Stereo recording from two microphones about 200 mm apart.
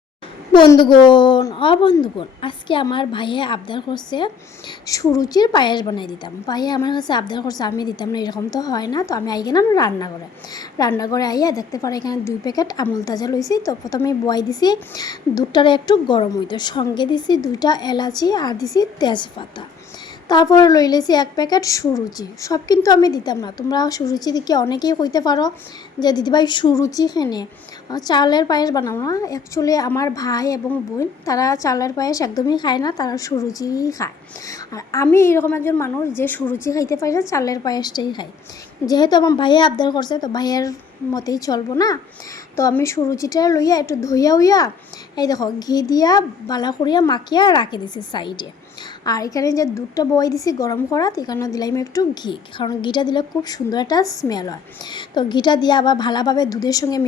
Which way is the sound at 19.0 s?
20° left (ahead or behind).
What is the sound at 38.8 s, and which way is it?
A woman's voice, 20° left (ahead or behind).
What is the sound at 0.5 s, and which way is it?
A woman's voice, 25° left (ahead or behind).